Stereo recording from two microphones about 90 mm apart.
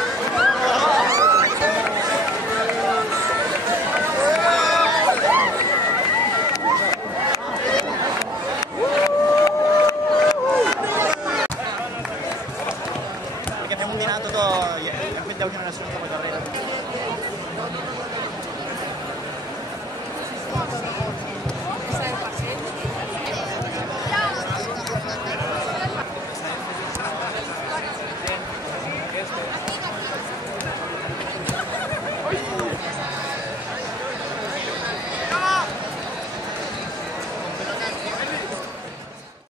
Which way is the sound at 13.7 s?
45° right (ahead or behind).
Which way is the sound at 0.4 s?
Centre (ahead or behind).